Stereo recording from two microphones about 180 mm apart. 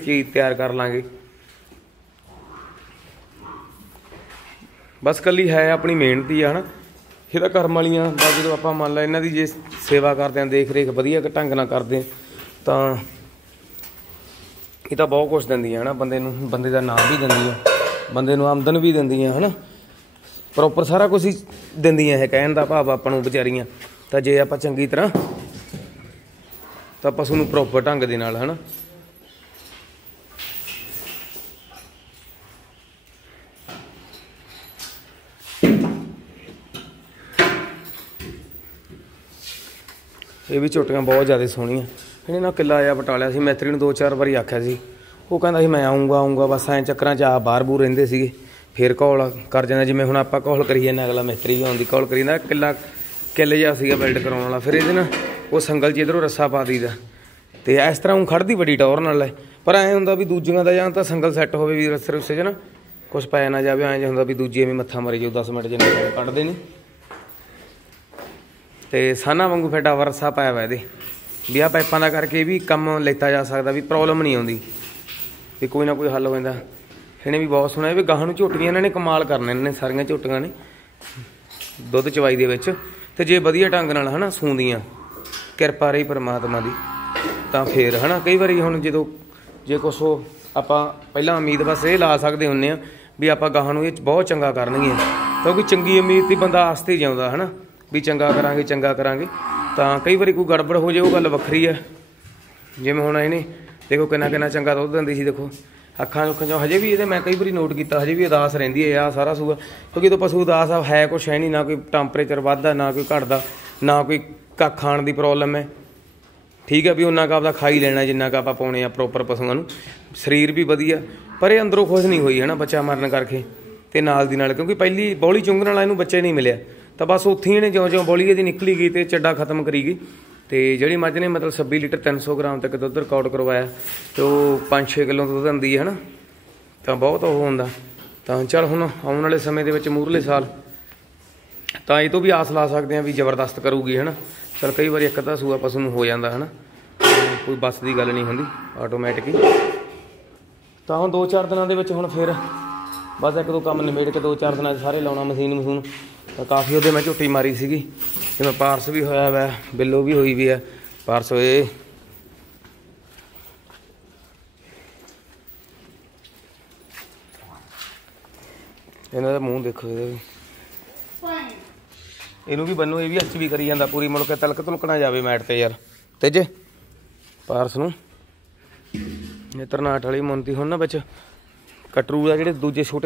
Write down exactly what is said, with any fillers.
चीज तैयार कर लांगे। बस कली है अपनी मेहनत ही है ना, ये कर्म वालियां जो आप मान ला इन्हों की जे सेवा करते हैं, देख रेख वधिया ढंग नाल करते हैं तो ये तो बहुत कुछ दिंदी है ना बंदे नूं, बंदे का नाम भी दिंदी है, बंदे नूं आमदन भी दिंदी है ना, प्रॉपर सारा कुछ ही दिंदी है। कहण दा भाव आपां नूं बेचारियां तो जे आपां चंगी तरह तो पशु नूं प्रॉपर ढंग दे नाल है ना ये भी झोटियां बहुत ज़्यादा सोहणियां। इन्हें ना किला आया बटालिया सी, मैत्री नूं दो चार बारी आख्या सी, वो कहंदा सी मैं आऊँगा आऊँगा, बस ऐ चक्करां च आ बाहर बूर रहिंदे सीगे, फिर कॉल कर जांदा जिवें हुण आपां कॉल करी जांदे अगला मैत्री भी आउंदी कॉल करी जांदा। किला किले जिहा सीगा बिल्ड कराउण वाला, फिर इहदे ना वो संगल च इधरों रस्सा पा दईदा ते इस तरह हूँ खड़दी बड़ी टौर नाल है, पर ऐ हुंदा भी दूजियां दा जां तां संगल सैट होवे भी रस्से रुस्से च ना कुछ पै ना जावे, ऐ हुंदा भी दूजी एवें मत्था मारी जाओ दस मिनट जिन्ना कड्ढदे नहीं ते साना वांगू फिर रस्सा पाया वा इहदे भी आ पाइपां दा करके भी कम लेता जा सकदा, भी प्रॉब्लम नहीं आउंदी भी कोई ना कोई हल हो जांदा। इन्हें भी बहुत सुनिया भी गाहां नूं झोटियां इन्हां ने कमाल करने, इन्हां ने सारियां झोटियां ने दुध चवाई दे विच ते जे वधिया ढंग नाल है ना सूंदियां, किरपा रही परमात्मा दी तां फिर है ना। कई बारी हुण जदों जे कुछ आपां पहिलां उम्मीद बस ये ला सकदे हुंदे आ भी आपां गाहां नूं ये बहुत चंगा करनगीਆਂ, क्योंकि चंगी उम्मीद ती बंदा आस्ते जाउंदा है ना भी चंगा करांगे चंगा करांगे, तो कई बार कोई गड़बड़ हो जाए वो गल वक्री है। जिवें हुण इहने देखो किन्ना किन्ना चंगा दुध दिंदी सी, देखो अखां उखां चों हजे भी ये मैं कई बार नोट किया हजे भी उदास रहिंदी है आ सारा सूआ, क्योंकि तो पशु उदास है कुछ है नहीं, ना कोई टैंपरेचर वधदा ना कोई घटदा ना कोई कख खाण की प्रॉब्लम है। ठीक है भी उन्ना का आपदा खा ही लेना जिन्ना का आपां पाउणे आ प्रॉपर पशुआं नूं, शरीर भी वधिया, पर ये अंदरों खुश नहीं हुई है ना बच्चा मरन करके ते नाल दी नाल, क्योंकि पहली बौली चुंगण वाला इहनूं बच्चे नहीं मिलिया तो बस उत्थे इहने ज्यों ज्यों बौली इहदी निकली गई तो चड्डा खत्म करी गई। तो जिहड़ी मੱਝ ने मतलब छब्बी लीटर तीन सौ ग्राम तक दुध रिकॉर्ड करवाया तो पाँच छे किलो दुध दिंदी है ना, तो बहुत वो हुंदा। तो चल हुण आउण वाले समय दे विच मूहरले साल तो ये तो भी आस ला सकते हैं भी जबरदस्त करूगी है ना। चल कई बार एक अद्धा सूआ पशु नूं हो जाता है ना, कोई बस की गल नहीं होंदी आटोमैटिक ही। तो हुण दो चार दिनों के हुण फिर बस एक दो काम निबेड़ के दो चार दिन सारे लाउणा मशीन मसून, तो काफ़ी वो मैं झोटी मारी सी जिवें पारस भी होया वै बिल्लो भी हुई भी है पारस होए। इन्हां दा मूँह देखो, इनू भी बनो, ये भी अच भी करी जाता पूरी मुड़ के तलक तुलक ना जाए मैट ते यार तेजे पारस नूं। ये तरनाट वाली मुंती हुण ना बच कटरू आ जिहड़े दूजे छोटे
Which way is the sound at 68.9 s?
10° left (ahead or behind).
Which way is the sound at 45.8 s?
20° left (ahead or behind).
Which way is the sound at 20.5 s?
30° left (ahead or behind).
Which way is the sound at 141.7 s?
5° left (ahead or behind).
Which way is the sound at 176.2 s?
25° left (ahead or behind).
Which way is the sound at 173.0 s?
40° left (ahead or behind).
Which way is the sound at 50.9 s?
30° left (ahead or behind).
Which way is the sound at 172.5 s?
25° left (ahead or behind).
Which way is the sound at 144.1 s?
5° right (ahead or behind).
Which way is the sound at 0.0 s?
10° left (ahead or behind).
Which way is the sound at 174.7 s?
55° left (ahead or behind).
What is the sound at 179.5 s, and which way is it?
Speech, 10° left (ahead or behind).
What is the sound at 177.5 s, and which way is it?
Speech, 10° left (ahead or behind).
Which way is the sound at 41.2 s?
25° left (ahead or behind).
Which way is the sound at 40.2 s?
15° left (ahead or behind).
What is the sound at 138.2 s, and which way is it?
Speech, 5° right (ahead or behind).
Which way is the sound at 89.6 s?
25° left (ahead or behind).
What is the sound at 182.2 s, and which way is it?
A man's voice, 5° right (ahead or behind).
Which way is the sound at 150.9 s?
25° left (ahead or behind).